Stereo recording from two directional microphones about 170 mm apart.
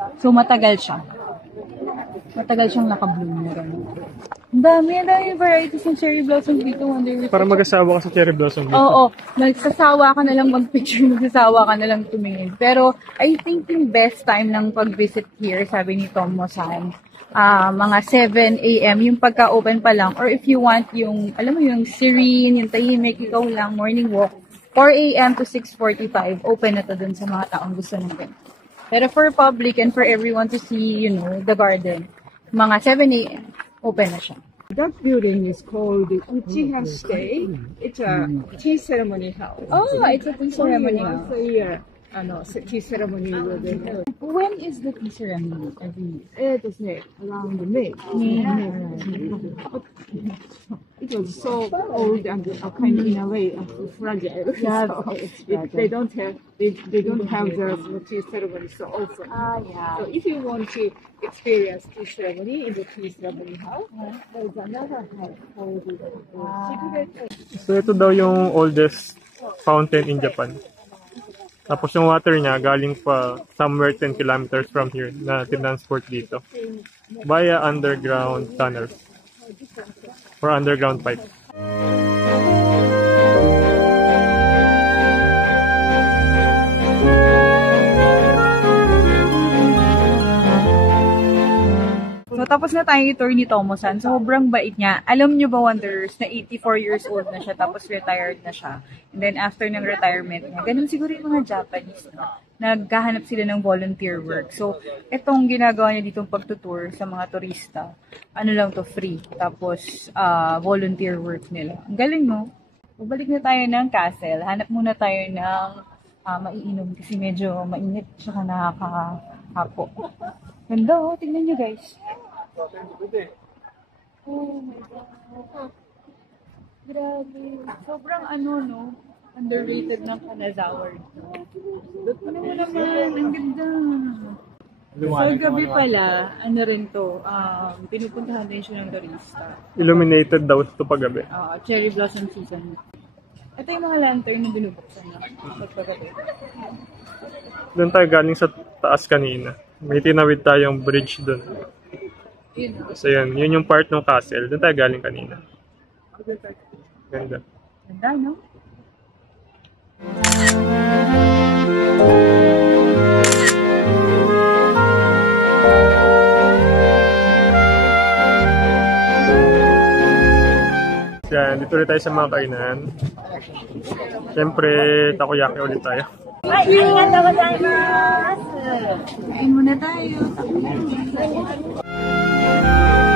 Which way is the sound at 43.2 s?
90° left.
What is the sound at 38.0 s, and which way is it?
A woman's voice, 90° left.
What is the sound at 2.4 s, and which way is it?
Speech, 25° right (ahead or behind).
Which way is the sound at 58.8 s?
15° left (ahead or behind).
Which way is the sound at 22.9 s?
15° left (ahead or behind).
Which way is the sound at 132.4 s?
55° right (ahead or behind).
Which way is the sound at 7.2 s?
20° right (ahead or behind).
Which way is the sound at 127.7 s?
30° right (ahead or behind).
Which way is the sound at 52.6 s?
20° left (ahead or behind).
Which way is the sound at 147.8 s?
15° left (ahead or behind).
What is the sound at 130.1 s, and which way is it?
A man's voice, 40° right (ahead or behind).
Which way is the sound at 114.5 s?
5° left (ahead or behind).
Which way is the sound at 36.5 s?
55° left (ahead or behind).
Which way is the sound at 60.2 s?
40° left (ahead or behind).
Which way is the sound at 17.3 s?
15° left (ahead or behind).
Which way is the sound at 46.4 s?
20° left (ahead or behind).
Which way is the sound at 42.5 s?
65° left (ahead or behind).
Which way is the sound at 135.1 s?
30° right (ahead or behind).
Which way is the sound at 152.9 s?
Centre (ahead or behind).